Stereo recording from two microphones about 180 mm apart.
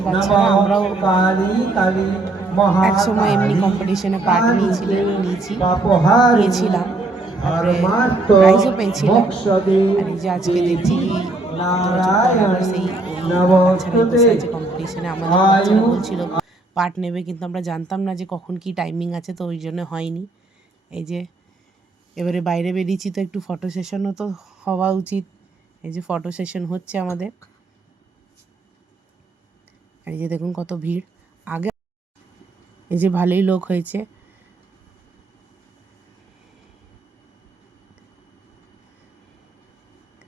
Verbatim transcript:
তাছাড়া আমরাও এক সময় এমনি কম্পিটিশনে পার্ট নিয়েছিলাম নিয়েছি নিয়েছিলাম প্রাইজও পেয়েছিলাম। আর এই যে আজকে দেখছি সেই কম্পিটিশনে আমাদের বাচ্চারা বলছিল পার্ট নেবে, কিন্তু আমরা জানতাম না যে কখন কি টাইমিং আছে, তো ওই জন্য হয়নি। এই যে এবারে বাইরে বেরিয়েছি, তো একটু ফটো সেশনও তো হওয়া উচিত। এই যে ফটো সেশন হচ্ছে আমাদের। আর এই যে দেখুন কত ভিড়। আগে এই যে ভালোই লোক হয়েছে।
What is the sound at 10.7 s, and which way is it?
A woman's voice, centre (ahead or behind).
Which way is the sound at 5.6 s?
25° left (ahead or behind).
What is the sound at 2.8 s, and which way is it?
A woman's voice, centre (ahead or behind).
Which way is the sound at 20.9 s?
5° right (ahead or behind).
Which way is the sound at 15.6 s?
Centre (ahead or behind).